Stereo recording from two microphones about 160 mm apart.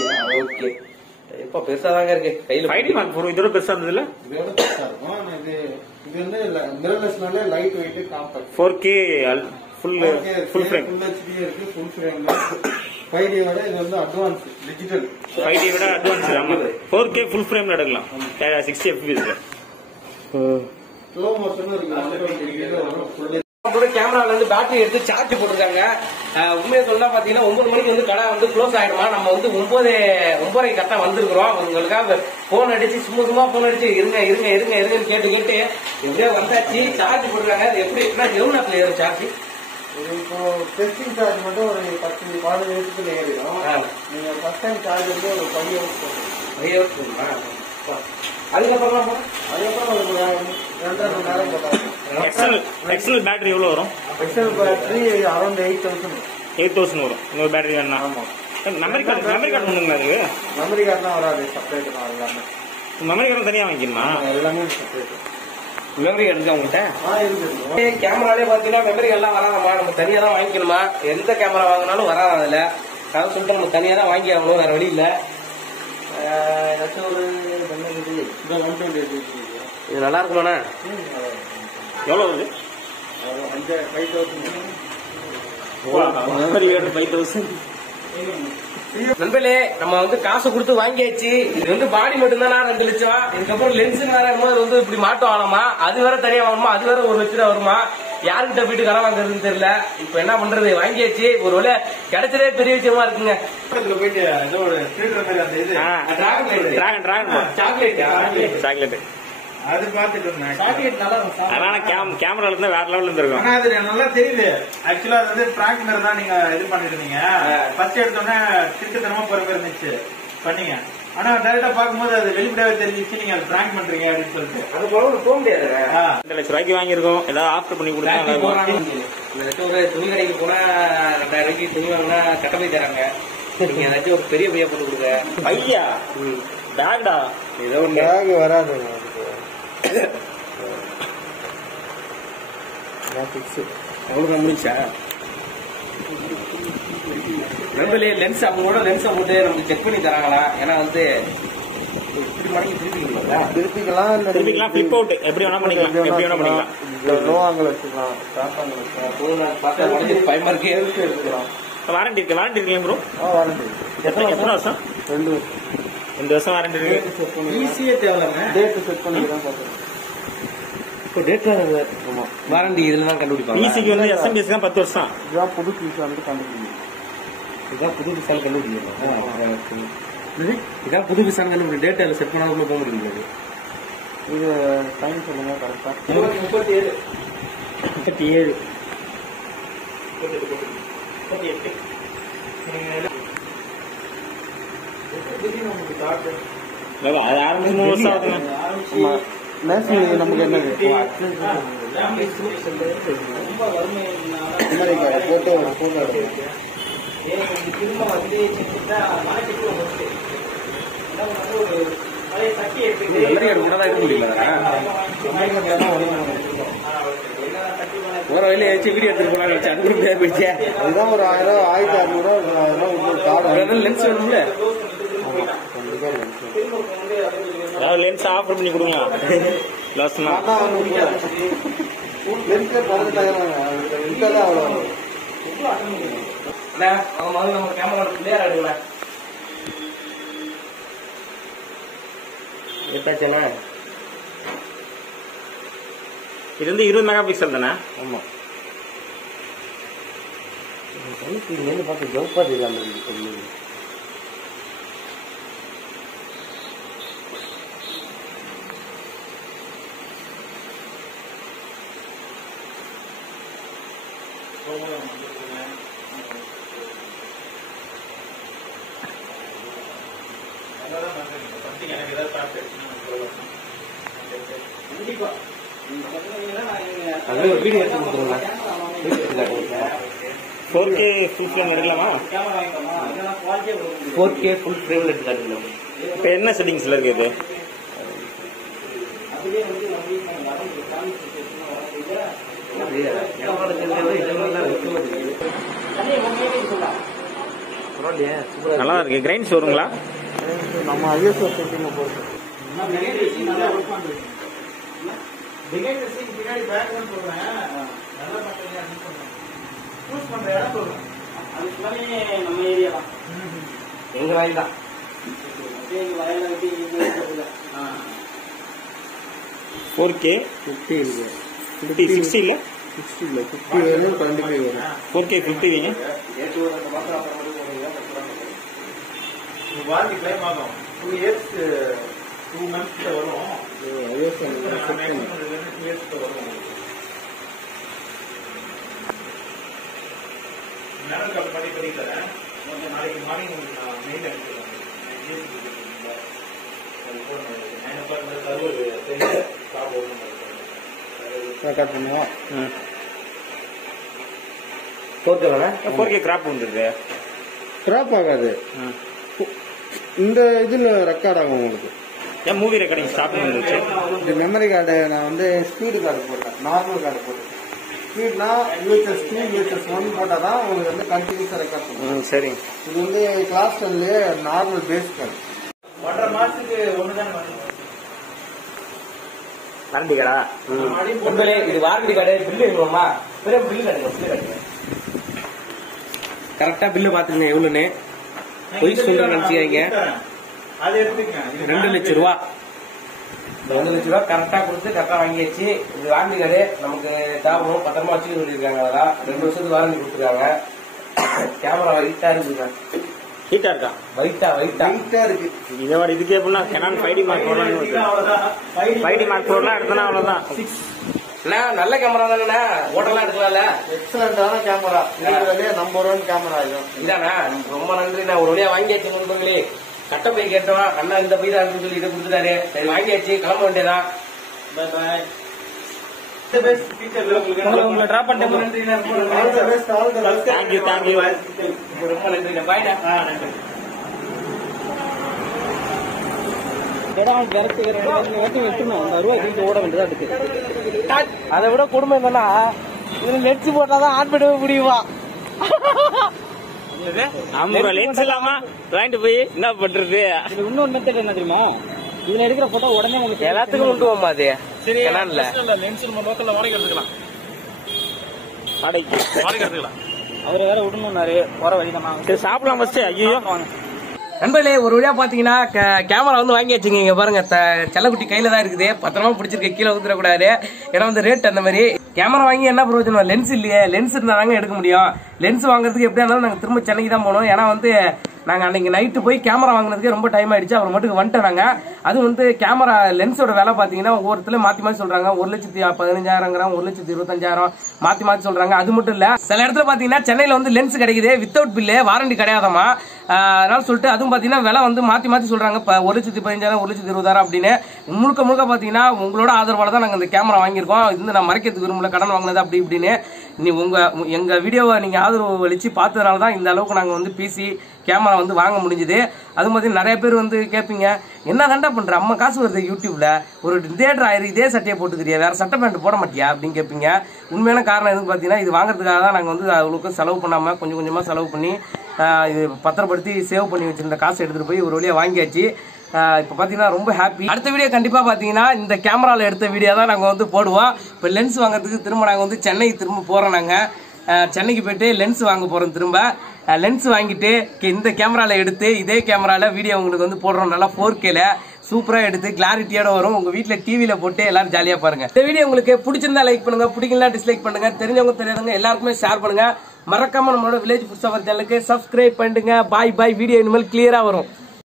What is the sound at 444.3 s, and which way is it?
A man's voice, centre (ahead or behind).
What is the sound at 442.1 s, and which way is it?
Speech, 20° left (ahead or behind).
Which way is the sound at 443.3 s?
40° left (ahead or behind).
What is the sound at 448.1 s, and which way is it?
A man's voice, 45° left (ahead or behind).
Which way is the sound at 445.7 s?
5° left (ahead or behind).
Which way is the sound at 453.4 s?
15° left (ahead or behind).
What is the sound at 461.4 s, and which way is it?
Speech, 20° left (ahead or behind).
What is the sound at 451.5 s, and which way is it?
Speech, 50° right (ahead or behind).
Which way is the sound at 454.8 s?
45° right (ahead or behind).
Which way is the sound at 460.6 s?
45° right (ahead or behind).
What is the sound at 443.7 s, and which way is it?
Speech, 25° left (ahead or behind).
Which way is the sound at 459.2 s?
90° left.